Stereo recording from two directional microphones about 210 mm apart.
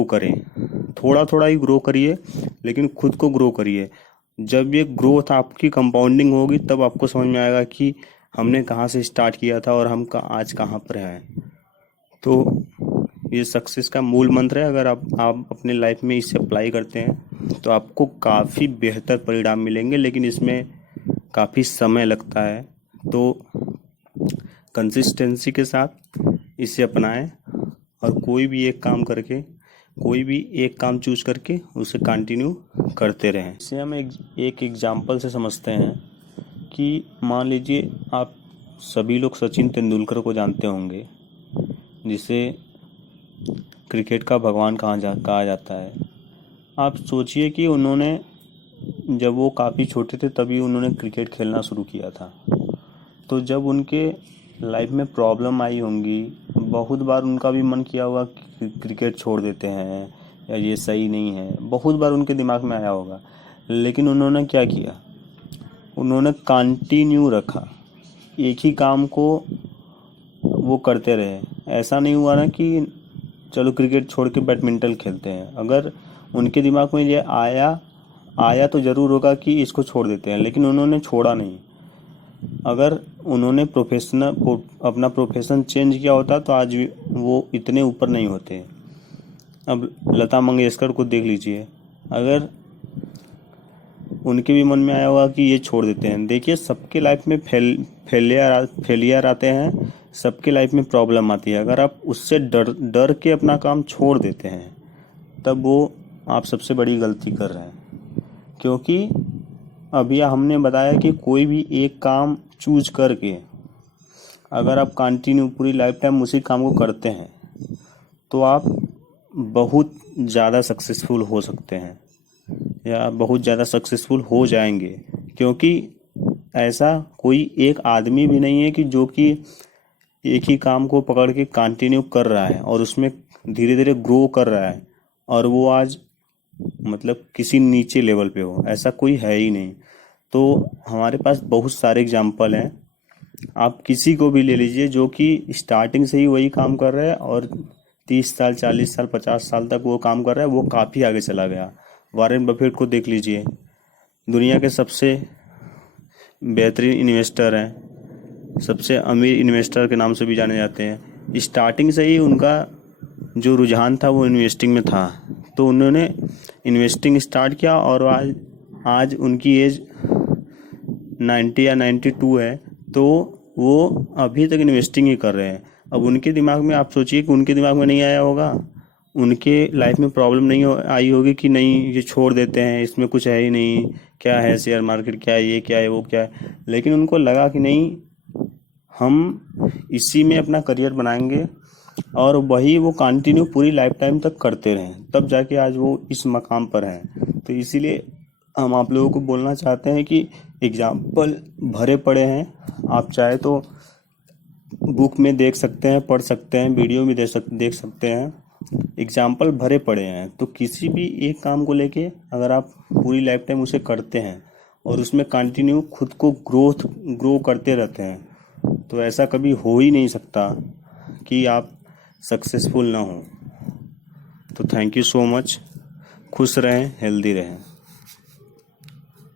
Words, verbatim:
करें, थोड़ा थोड़ा ही ग्रो करिए लेकिन खुद को ग्रो करिए। जब ये ग्रोथ आपकी कंपाउंडिंग होगी तब आपको समझ में आएगा कि हमने कहाँ से स्टार्ट किया था और हम का आज कहाँ पर हैं। तो ये सक्सेस का मूल मंत्र है। अगर आप आप अपने लाइफ में इसे अप्लाई करते हैं तो आपको काफ़ी बेहतर परिणाम मिलेंगे, लेकिन इसमें काफ़ी समय लगता है। तो कंसिस्टेंसी के साथ इसे अपनाएं और कोई भी एक काम करके कोई भी एक काम चूज करके उसे कंटिन्यू करते रहें। इसे हम एक एक एग्जाम्पल से समझते हैं कि मान लीजिए आप सभी लोग सचिन तेंदुलकर को जानते होंगे, जिसे क्रिकेट का भगवान कहा जा कहा जाता है। आप सोचिए कि उन्होंने जब वो काफ़ी छोटे थे तभी उन्होंने क्रिकेट खेलना शुरू किया था। तो जब उनके लाइफ में प्रॉब्लम आई होंगी, बहुत बार उनका भी मन किया होगा कि क्रिकेट छोड़ देते हैं या ये सही नहीं है, बहुत बार उनके दिमाग में आया होगा। लेकिन उन्होंने क्या किया, उन्होंने कंटिन्यू रखा, एक ही काम को वो करते रहे। ऐसा नहीं हुआ ना कि चलो क्रिकेट छोड़ के बैडमिंटन खेलते हैं। अगर उनके दिमाग में ये आया आया तो ज़रूर होगा कि इसको छोड़ देते हैं, लेकिन उन्होंने छोड़ा नहीं। अगर उन्होंने प्रोफेशनल अपना प्रोफेशन चेंज किया होता तो आज भी वो इतने ऊपर नहीं होते। अब लता मंगेशकर को देख लीजिए, अगर उनके भी मन में आया होगा कि ये छोड़ देते हैं। देखिए, सबके लाइफ में फेल फेलियर फेलियर आते हैं, सबके लाइफ में प्रॉब्लम आती है। अगर आप उससे डर डर के अपना काम छोड़ देते हैं तब वो आप सबसे बड़ी गलती कर रहे हैं। क्योंकि अभी हमने बताया कि कोई भी एक काम चूज करके अगर आप कंटिन्यू पूरी लाइफ टाइम उसी काम को करते हैं तो आप बहुत ज़्यादा सक्सेसफुल हो सकते हैं या बहुत ज़्यादा सक्सेसफुल हो जाएंगे। क्योंकि ऐसा कोई एक आदमी भी नहीं है कि जो कि एक ही काम को पकड़ के कंटिन्यू कर रहा है और उसमें धीरे धीरे ग्रो कर रहा है और वो आज मतलब किसी नीचे लेवल पे हो। ऐसा कोई है ही नहीं। तो हमारे पास बहुत सारे एग्जाम्पल हैं। आप किसी को भी ले लीजिए जो कि स्टार्टिंग से ही वही काम कर रहा है और तीस साल चालीस साल पचास साल तक वो काम कर रहा है, वो काफ़ी आगे चला गया। वॉरेन बफेट को देख लीजिए, दुनिया के सबसे बेहतरीन इन्वेस्टर हैं, सबसे अमीर इन्वेस्टर के नाम से भी जाने जाते हैं। स्टार्टिंग से ही उनका जो रुझान था वो इन्वेस्टिंग में था, तो उन्होंने इन्वेस्टिंग स्टार्ट किया और आज आज उनकी एज नब्बे या बानवे है, तो वो अभी तक इन्वेस्टिंग ही कर रहे हैं। अब उनके दिमाग में, आप सोचिए कि उनके दिमाग में नहीं आया होगा, उनके लाइफ में प्रॉब्लम नहीं हो, आई होगी कि नहीं ये छोड़ देते हैं, इसमें कुछ है ही नहीं, क्या है शेयर मार्केट, क्या है ये, क्या है वो, क्या है। लेकिन उनको लगा कि नहीं, हम इसी में अपना करियर बनाएंगे और वही वो कंटिन्यू पूरी लाइफ टाइम तक करते रहें, तब जाके आज वो इस मकाम पर हैं। तो इसीलिए हम आप लोगों को बोलना चाहते हैं कि एग्जाम्पल भरे पड़े हैं। आप चाहे तो बुक में देख सकते हैं, पढ़ सकते हैं, वीडियो में देख सक देख सकते हैं, एग्जाम्पल भरे पड़े हैं। तो किसी भी एक काम को लेके अगर आप पूरी लाइफ टाइम उसे करते हैं और उसमें कंटिन्यू खुद को ग्रोथ ग्रो करते रहते हैं, तो ऐसा कभी हो ही नहीं सकता कि आप सक्सेसफुल ना हो। तो थैंक यू सो मच। खुश रहें, हेल्दी रहें।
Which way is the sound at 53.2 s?
20° left (ahead or behind).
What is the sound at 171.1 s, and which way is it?
Speech, 40° left (ahead or behind).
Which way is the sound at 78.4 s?
30° left (ahead or behind).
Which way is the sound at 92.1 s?
30° left (ahead or behind).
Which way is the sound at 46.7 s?
30° left (ahead or behind).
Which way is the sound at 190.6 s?
15° left (ahead or behind).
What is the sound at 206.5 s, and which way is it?
Speech, 30° left (ahead or behind).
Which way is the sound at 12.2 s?
35° left (ahead or behind).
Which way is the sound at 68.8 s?
20° left (ahead or behind).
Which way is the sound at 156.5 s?
40° left (ahead or behind).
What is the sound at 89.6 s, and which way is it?
Speech, 30° left (ahead or behind).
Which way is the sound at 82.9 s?
20° left (ahead or behind).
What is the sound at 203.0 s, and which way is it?
Speech, 15° left (ahead or behind).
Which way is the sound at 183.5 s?
40° left (ahead or behind).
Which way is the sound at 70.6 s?
25° left (ahead or behind).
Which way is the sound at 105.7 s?
30° left (ahead or behind).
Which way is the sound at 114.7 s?
25° left (ahead or behind).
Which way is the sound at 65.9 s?
20° left (ahead or behind).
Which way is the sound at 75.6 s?
25° left (ahead or behind).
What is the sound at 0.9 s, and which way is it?
Speech, 40° left (ahead or behind).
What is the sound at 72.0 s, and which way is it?
Speech, 20° left (ahead or behind).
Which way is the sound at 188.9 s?
30° left (ahead or behind).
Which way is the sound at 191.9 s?
25° left (ahead or behind).